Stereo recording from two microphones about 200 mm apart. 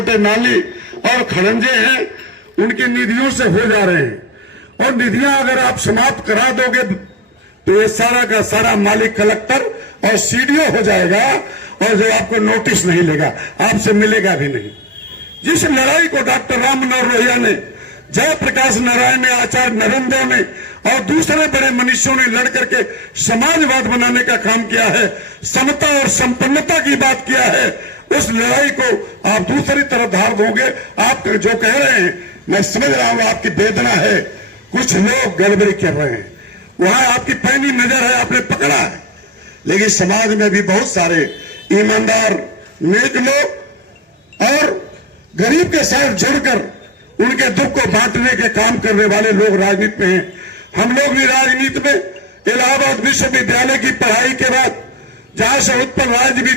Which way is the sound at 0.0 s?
60° right (ahead or behind).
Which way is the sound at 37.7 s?
60° right (ahead or behind).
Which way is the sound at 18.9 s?
60° right (ahead or behind).